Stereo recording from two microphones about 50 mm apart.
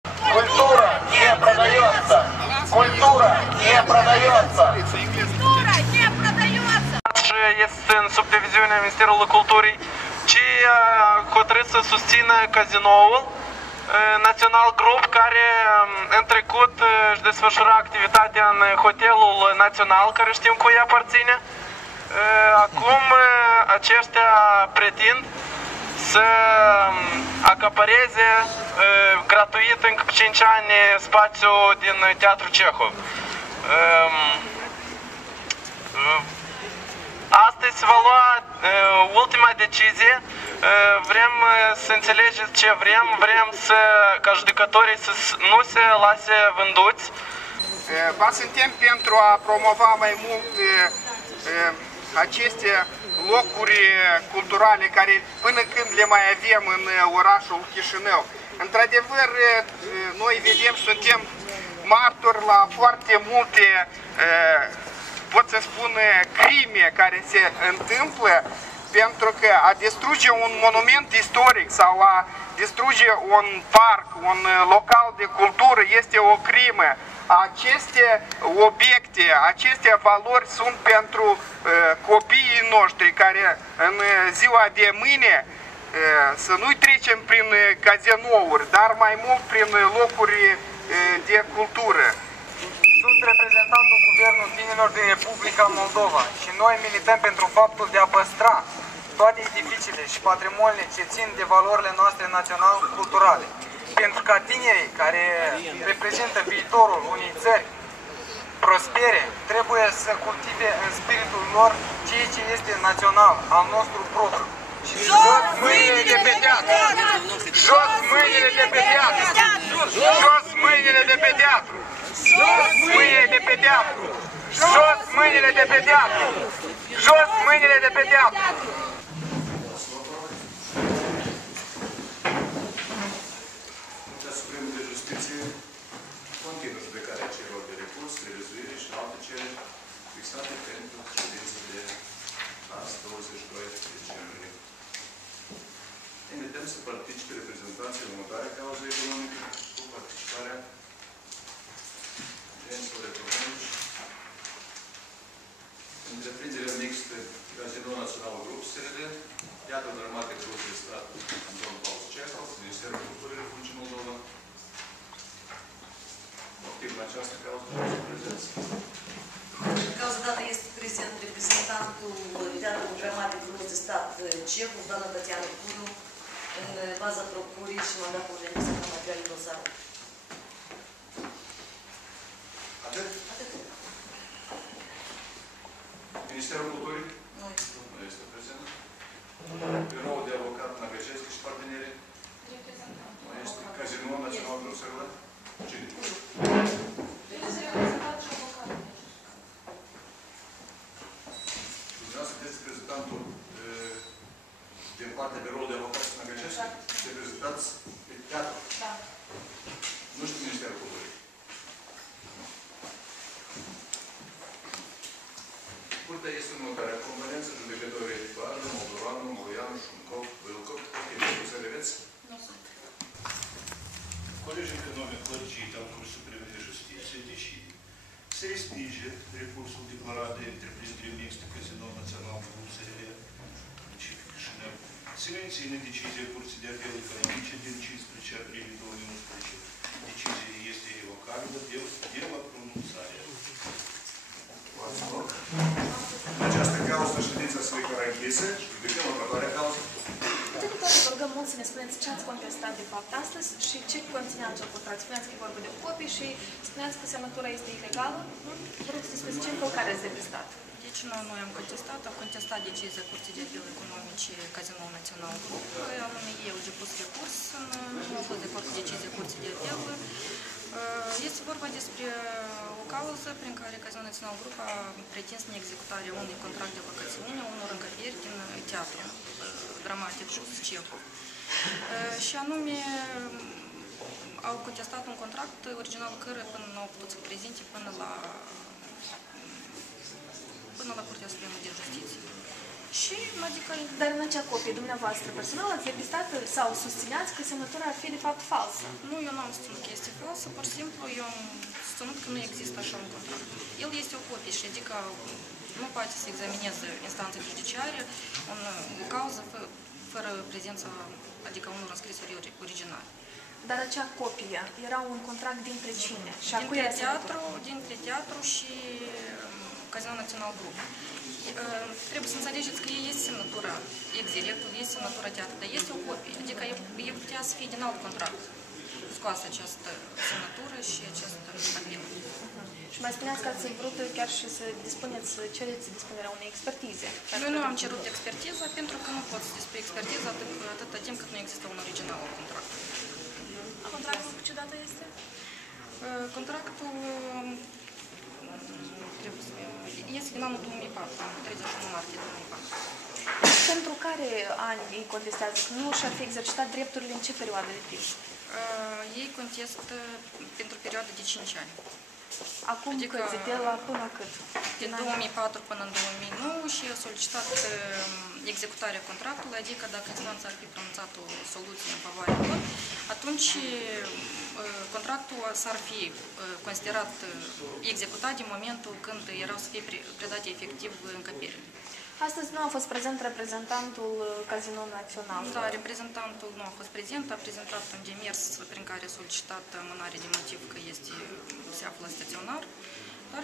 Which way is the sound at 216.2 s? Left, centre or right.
Centre.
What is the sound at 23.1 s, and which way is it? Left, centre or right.
Music, centre.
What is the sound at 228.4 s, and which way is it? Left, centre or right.
A man's voice, centre.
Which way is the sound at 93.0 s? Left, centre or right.
Right.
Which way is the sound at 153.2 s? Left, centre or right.
Centre.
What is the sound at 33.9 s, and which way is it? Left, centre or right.
Speech, centre.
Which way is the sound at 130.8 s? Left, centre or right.
Centre.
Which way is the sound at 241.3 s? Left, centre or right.
Centre.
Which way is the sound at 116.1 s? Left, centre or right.
Left.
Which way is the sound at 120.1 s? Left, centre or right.
Left.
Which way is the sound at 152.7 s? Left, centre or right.
Centre.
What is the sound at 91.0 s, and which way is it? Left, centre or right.
Speech, centre.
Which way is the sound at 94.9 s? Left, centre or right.
Centre.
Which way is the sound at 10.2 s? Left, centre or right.
Centre.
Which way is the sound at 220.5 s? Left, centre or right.
Centre.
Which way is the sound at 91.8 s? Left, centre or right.
Centre.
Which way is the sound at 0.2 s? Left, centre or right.
Centre.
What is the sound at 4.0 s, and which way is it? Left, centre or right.
Vehicle, centre.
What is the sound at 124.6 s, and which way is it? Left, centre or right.
A man's voice, centre.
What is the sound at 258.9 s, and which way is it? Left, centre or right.
Speech, centre.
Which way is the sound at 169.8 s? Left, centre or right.
Centre.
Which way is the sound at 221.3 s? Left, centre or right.
Centre.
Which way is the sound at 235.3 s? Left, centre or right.
Centre.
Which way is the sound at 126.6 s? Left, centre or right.
Centre.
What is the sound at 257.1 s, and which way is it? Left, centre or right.
Speech, centre.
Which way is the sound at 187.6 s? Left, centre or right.
Right.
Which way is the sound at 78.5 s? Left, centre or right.
Centre.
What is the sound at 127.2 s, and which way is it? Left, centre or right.
A man's voice, centre.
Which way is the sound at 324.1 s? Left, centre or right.
Centre.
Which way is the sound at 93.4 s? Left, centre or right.
Centre.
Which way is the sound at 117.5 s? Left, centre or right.
Left.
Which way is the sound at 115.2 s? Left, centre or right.
Left.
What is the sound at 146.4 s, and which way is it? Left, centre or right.
Speech, centre.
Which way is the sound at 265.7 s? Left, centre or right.
Centre.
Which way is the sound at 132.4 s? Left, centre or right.
Centre.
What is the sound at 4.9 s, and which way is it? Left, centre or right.
Music, centre.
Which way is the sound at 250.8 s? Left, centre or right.
Left.